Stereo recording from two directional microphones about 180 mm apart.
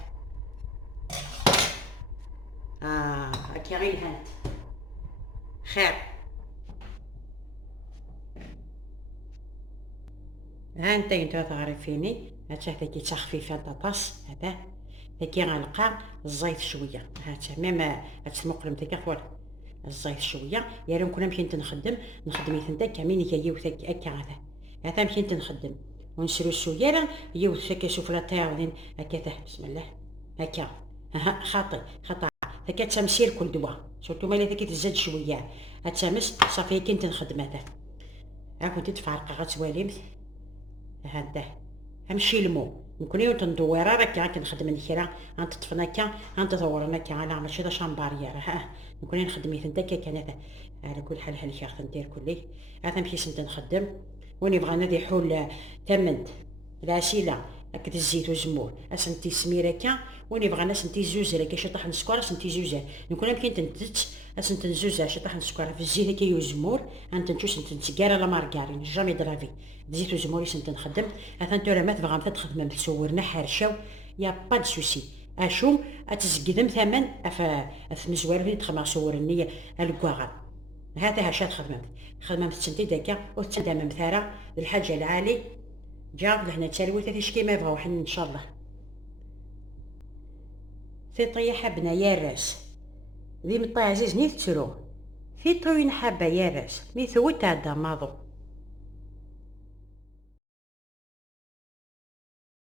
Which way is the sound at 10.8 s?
60° right (ahead or behind).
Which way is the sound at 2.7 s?
60° left (ahead or behind).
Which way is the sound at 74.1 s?
35° right (ahead or behind).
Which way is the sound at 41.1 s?
40° right (ahead or behind).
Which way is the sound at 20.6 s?
40° right (ahead or behind).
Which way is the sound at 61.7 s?
40° right (ahead or behind).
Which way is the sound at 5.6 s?
60° left (ahead or behind).